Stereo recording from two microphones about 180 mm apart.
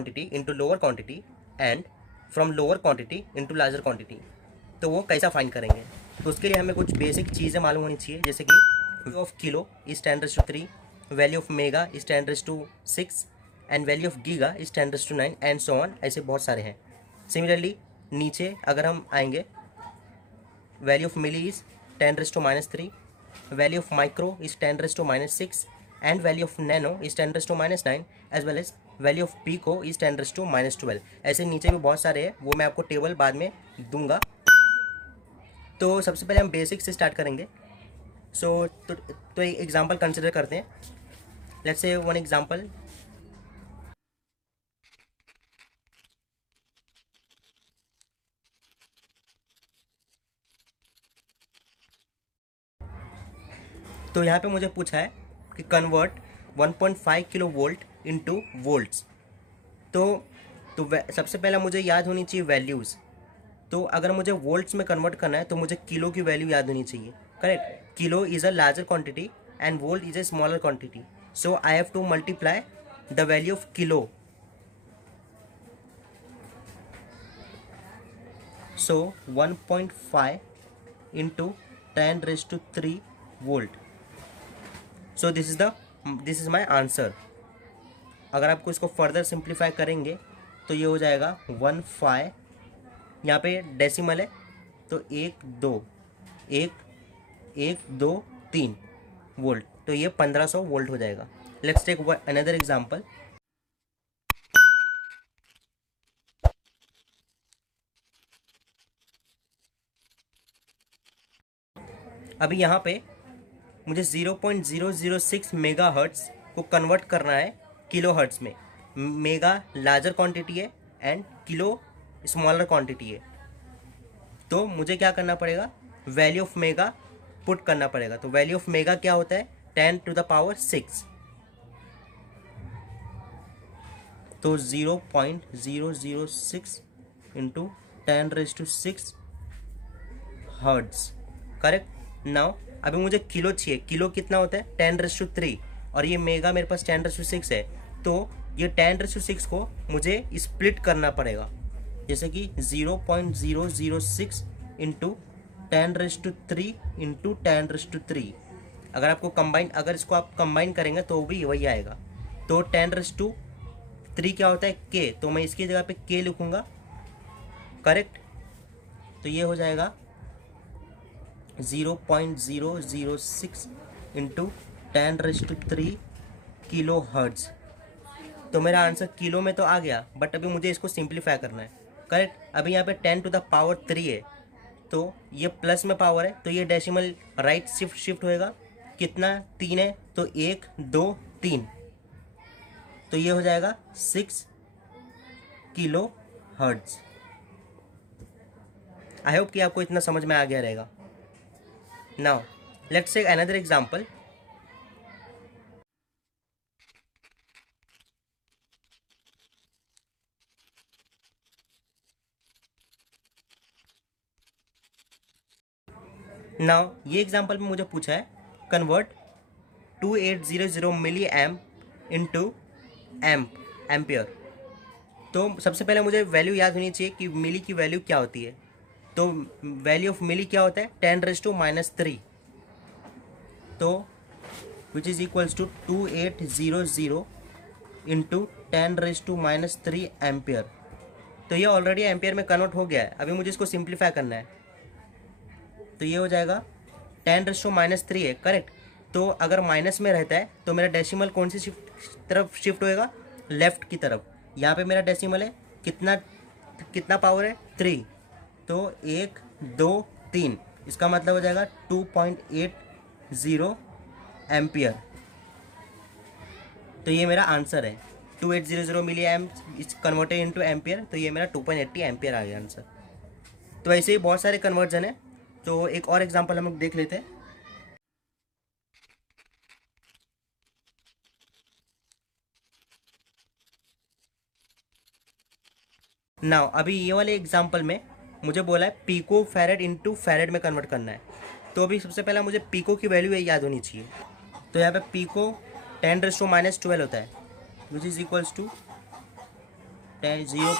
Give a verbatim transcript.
quantity into lower quantity and from lower quantity into larger quantity, तो वो कैसा find करेंगे। तो उसके लिए हमें कुछ बेसिक चीज़ें मालूम होनी चाहिए, जैसे कि value of kilo is ten raise to three, value of mega is ten raise to six and value of giga is ten raise to nine and so on. ऐसे बहुत सारे हैं। सिमिलरली नीचे अगर हम आएंगे, value of milli is ten raise to minus three, value of micro is ten raise to minus six and value of nano is ten raised to minus nine as well as value of pico is ten raised to minus twelve। ऐसे नीचे भी बहुत सारे हैं, वो मैं आपको table बाद में दूंगा। तो सबसे पहले हम बेसिक से स्टार्ट करेंगे। सो so, तो, तो एक एग्जांपल कंसिडर करते हैं। लेट्स से वन एग्जांपल, तो यहाँ पे मुझे पूछा है कि convert one point five kilo volt into volts. तो तो सबसे पहला मुझे याद होनी चाहिए वैल्यूज़। तो अगर मुझे वोल्ट्स में कन्वर्ट करना है तो मुझे किलो की वैल्यू याद होनी चाहिए, correct. Kilo is a larger quantity and volt is a smaller quantity, so I have to multiply the value of kilo. So one point five into ten raise to three volt. So this is the this is my answer. अगर आपको इसको further simplify करेंगे तो ये हो जाएगा one five, यहाँ पे डेसिमल है तो एक दो एक एक दो तीन वोल्ट, तो ये पंद्रह सौ वोल्ट हो जाएगा। Let's take another example. अभी यहाँ पे मुझे zero point zero zero six mega hertz को कन्वर्ट करना है किलो हर्ट्स में। मेगा लार्जर क्वांटिटी है एंड किलो स्मॉलर क्वांटिटी है। तो मुझे क्या करना पड़ेगा, वैल्यू ऑफ मेगा पुट करना पड़ेगा। तो वैल्यू ऑफ मेगा क्या होता है, ten to the power six. तो zero point zero zero six into ten raise to six hertz, correct. Now अभी मुझे किलो चाहिए। किलो कितना होता है, टेन रेज़ टू थ्री, और ये मेगा मेरे पास टेन रेज़ टू सिक्स है। तो ये टेन रेज़ टू सिक्स को मुझे स्प्लिट करना पड़ेगा, जैसे कि zero point zero zero six into ten raise to three into ten raise to three. अगर आपको कंबाइन अगर इसको आप कंबाइन करेंगे तो भी वही आएगा। तो टेन रेज़ टू थ्री क्या होता है, के, तो मैं इसकी जगह पे के लिखूँगा, करेक्ट। तो ये हो जाएगा zero point zero zero six into ten raise to three kilo hertz. तो मेरा आंसर किलो में तो आ गया, बट अभी मुझे इसको सिंप्लीफाई करना है, करेक्ट। अभी यहाँ पे ten to the power three है, तो ये प्लस में पावर है, तो ये डेसिमल राइट शिफ्ट शिफ्ट होएगा। कितना, तीन है, तो एक दो तीन, तो ये हो जाएगा six kilo hertz. I hope कि आपको इतना समझ में आ गया रहेगा। Now let's take another example. Now ये एग्जांपल में मुझे पूछा है convert to eight zero zero milli amp into amp ampere. तो सबसे पहले मुझे वैल्यू याद होनी चाहिए कि मिली की वैल्यू क्या होती है। तो वैल्यू ऑफ मिली क्या होता है, ten raise to minus three, तो which is equals to to eight zero zero into ten raise to minus three ampere. तो ये ऑलरेडी एम्पियर में कन्वर्ट हो गया है, अभी मुझे इसको सिंप्लीफाई करना है। तो ये हो जाएगा ten raise to minus three है, करेक्ट। तो अगर माइनस में रहता है तो मेरा डेसिमल कौन सी शिफ्ट तरफ शिफ्ट होएगा, लेफ्ट की तरफ। यहाँ पे मेरा डेसिमल है, कितना कितना पावर है, थ्री, तो एक दो तीन, इसका मतलब हो जाएगा two point eight zero ampere. तो ये मेरा आंसर है, to eight zero zero milli amp is converted into ampere, तो ये मेरा two point eight zero ampere आ गया आंसर। तो ऐसे ही बहुत सारे कन्वर्जन है। तो एक और एग्जांपल हम लोग देख लेते हैं। नाउ अभी ये वाले एग्जांपल में मुझे बोला है पीको फैरेड इनटू फैरेड में कन्वर्ट करना है। तो अभी सबसे पहले मुझे पीको की वैल्यू याद होनी चाहिए। तो यहाँ पे pico ten raise to minus twelve होता है, which is equals to ten zero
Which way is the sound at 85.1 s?
65° left (ahead or behind).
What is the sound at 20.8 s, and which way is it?
Speech, 60° left (ahead or behind).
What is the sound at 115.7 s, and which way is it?
Speech, 65° left (ahead or behind).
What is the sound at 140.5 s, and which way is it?
A man's voice, 70° left (ahead or behind).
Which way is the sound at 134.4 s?
65° left (ahead or behind).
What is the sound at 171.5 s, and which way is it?
A man's voice, 65° left (ahead or behind).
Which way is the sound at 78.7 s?
70° left (ahead or behind).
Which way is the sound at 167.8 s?
60° left (ahead or behind).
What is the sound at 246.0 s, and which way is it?
Speech, 70° left (ahead or behind).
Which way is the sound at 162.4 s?
65° left (ahead or behind).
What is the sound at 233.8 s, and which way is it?
Speech, 65° left (ahead or behind).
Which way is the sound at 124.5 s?
65° left (ahead or behind).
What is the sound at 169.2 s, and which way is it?
Speech, 65° left (ahead or behind).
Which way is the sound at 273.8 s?
60° left (ahead or behind).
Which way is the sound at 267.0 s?
65° left (ahead or behind).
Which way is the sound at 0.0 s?
55° left (ahead or behind).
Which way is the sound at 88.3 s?
65° left (ahead or behind).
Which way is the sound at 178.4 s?
60° left (ahead or behind).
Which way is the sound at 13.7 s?
60° left (ahead or behind).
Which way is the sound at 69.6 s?
60° left (ahead or behind).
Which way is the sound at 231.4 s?
60° left (ahead or behind).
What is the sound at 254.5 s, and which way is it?
A man's voice, 70° left (ahead or behind).